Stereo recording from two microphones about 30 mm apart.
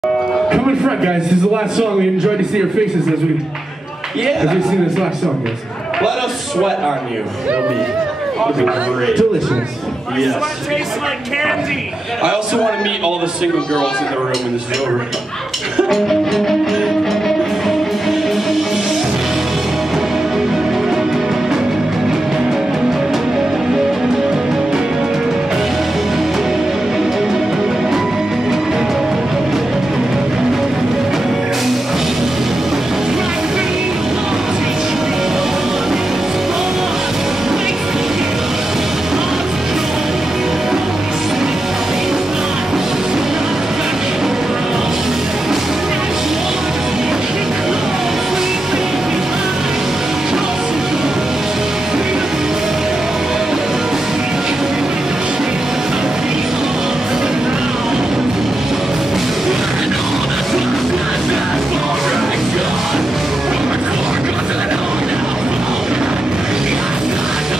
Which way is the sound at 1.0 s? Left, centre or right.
Right.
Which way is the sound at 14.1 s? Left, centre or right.
Centre.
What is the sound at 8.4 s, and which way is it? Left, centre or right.
A man's voice, centre.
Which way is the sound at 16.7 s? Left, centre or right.
Centre.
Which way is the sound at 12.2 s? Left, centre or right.
Right.